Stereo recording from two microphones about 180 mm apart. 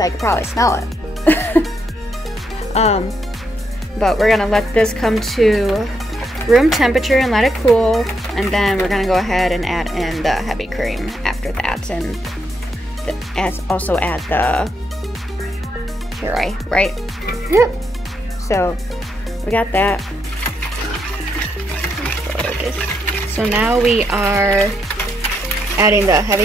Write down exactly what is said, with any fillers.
I could probably smell it. um, but we're gonna let this come to room temperature and let it cool, and then we're gonna go ahead and add in the heavy cream after that, and the, as also add the puree, right? Yep. So we got that. So now we are adding the heavy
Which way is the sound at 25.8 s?
15° right (ahead or behind).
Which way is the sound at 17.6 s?
15° right (ahead or behind).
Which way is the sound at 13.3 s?
5° left (ahead or behind).